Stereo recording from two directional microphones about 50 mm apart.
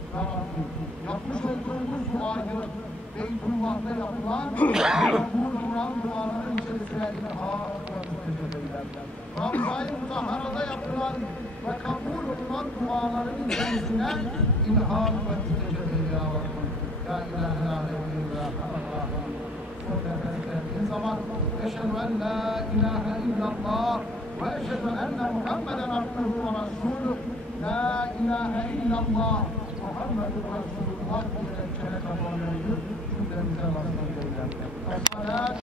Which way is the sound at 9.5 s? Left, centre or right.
Left.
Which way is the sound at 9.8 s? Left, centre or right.
Centre.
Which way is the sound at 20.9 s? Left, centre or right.
Centre.